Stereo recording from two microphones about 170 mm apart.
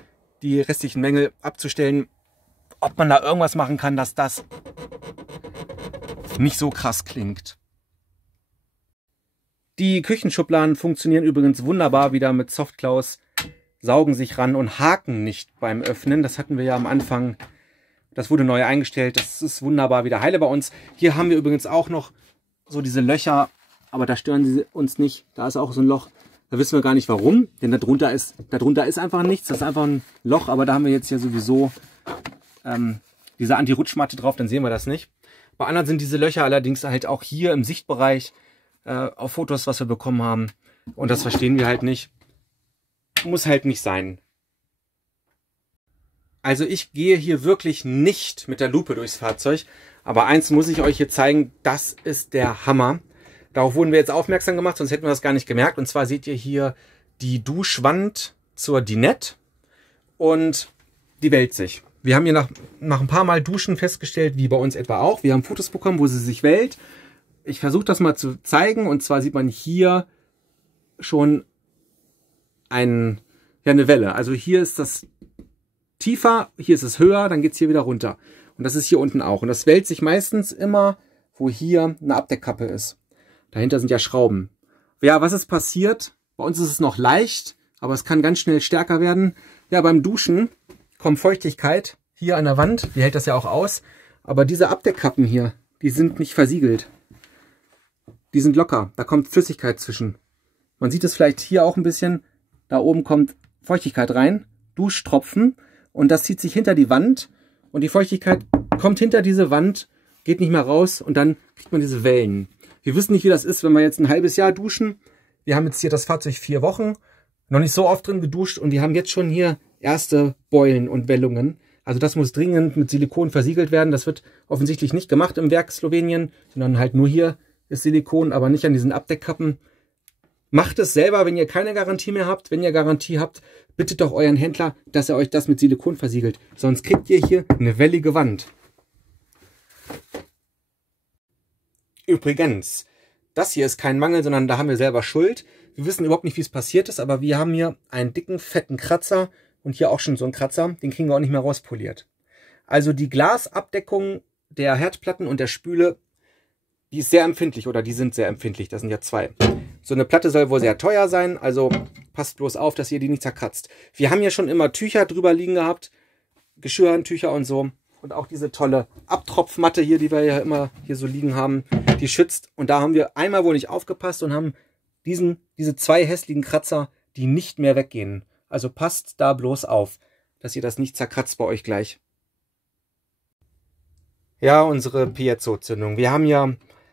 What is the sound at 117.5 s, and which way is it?
Speech, 15° right (ahead or behind).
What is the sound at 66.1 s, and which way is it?
Speech, 15° right (ahead or behind).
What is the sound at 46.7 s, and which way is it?
Speech, 5° right (ahead or behind).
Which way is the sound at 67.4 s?
10° right (ahead or behind).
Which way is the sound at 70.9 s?
5° right (ahead or behind).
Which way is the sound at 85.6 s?
15° right (ahead or behind).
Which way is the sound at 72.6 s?
10° right (ahead or behind).